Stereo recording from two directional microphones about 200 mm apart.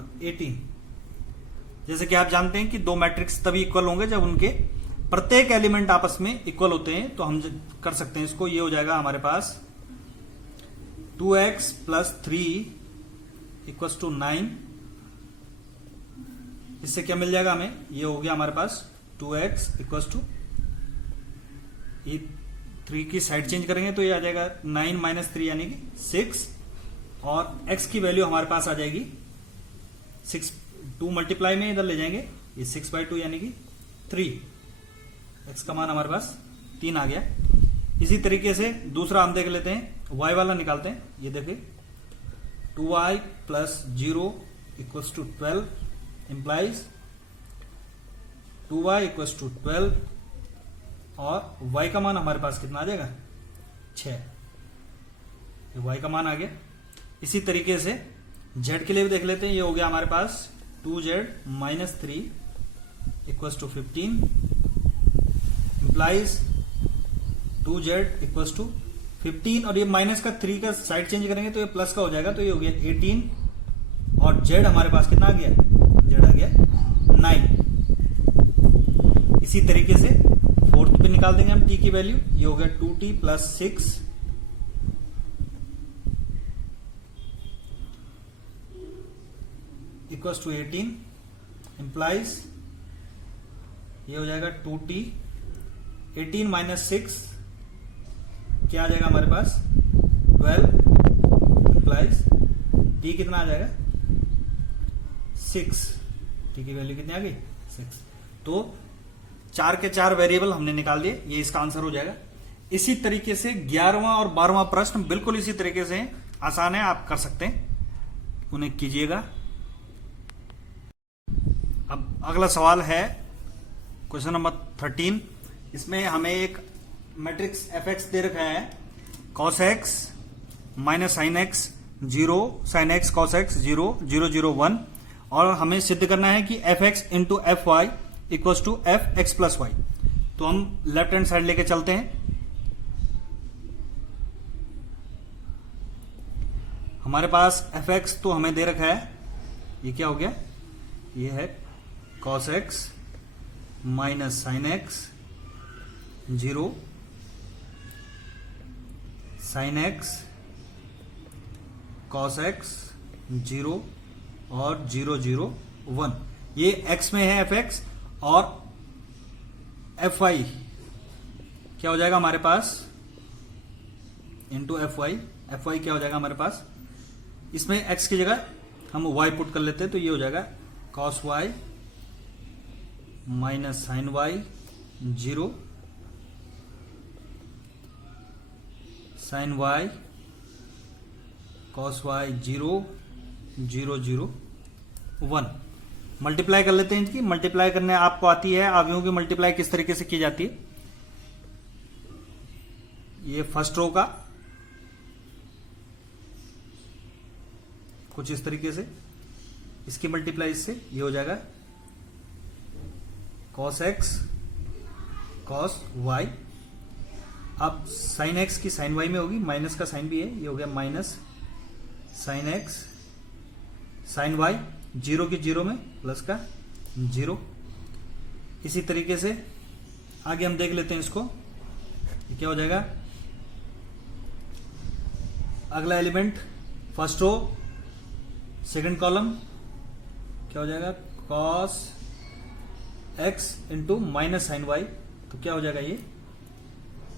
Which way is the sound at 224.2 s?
20° right (ahead or behind).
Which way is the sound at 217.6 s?
20° right (ahead or behind).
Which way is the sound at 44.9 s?
25° right (ahead or behind).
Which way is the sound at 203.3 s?
20° right (ahead or behind).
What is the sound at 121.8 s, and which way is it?
A man's voice, 5° right (ahead or behind).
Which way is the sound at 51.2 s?
25° right (ahead or behind).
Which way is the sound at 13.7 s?
20° right (ahead or behind).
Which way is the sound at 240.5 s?
25° right (ahead or behind).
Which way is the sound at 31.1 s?
30° right (ahead or behind).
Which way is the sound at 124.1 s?
Centre (ahead or behind).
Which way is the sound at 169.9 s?
25° right (ahead or behind).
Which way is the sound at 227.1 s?
20° right (ahead or behind).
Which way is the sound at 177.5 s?
25° right (ahead or behind).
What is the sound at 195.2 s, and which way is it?
A man's voice, 25° right (ahead or behind).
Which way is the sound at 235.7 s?
20° right (ahead or behind).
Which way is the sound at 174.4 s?
25° right (ahead or behind).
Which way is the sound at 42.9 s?
25° right (ahead or behind).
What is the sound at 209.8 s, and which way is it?
Speech, 20° right (ahead or behind).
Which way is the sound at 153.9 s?
20° right (ahead or behind).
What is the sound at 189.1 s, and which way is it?
Speech, 25° right (ahead or behind).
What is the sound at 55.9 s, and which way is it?
A man's voice, 25° right (ahead or behind).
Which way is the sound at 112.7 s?
30° right (ahead or behind).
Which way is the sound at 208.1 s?
20° right (ahead or behind).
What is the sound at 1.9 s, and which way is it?
A man's voice, 30° right (ahead or behind).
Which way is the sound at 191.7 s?
25° right (ahead or behind).